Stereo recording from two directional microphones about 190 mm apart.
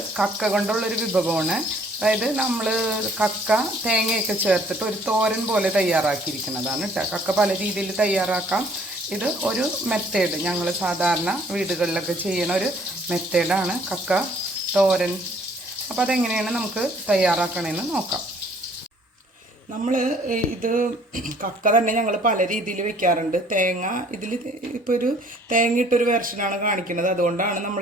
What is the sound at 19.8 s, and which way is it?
Speech, 45° right (ahead or behind).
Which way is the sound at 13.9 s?
5° right (ahead or behind).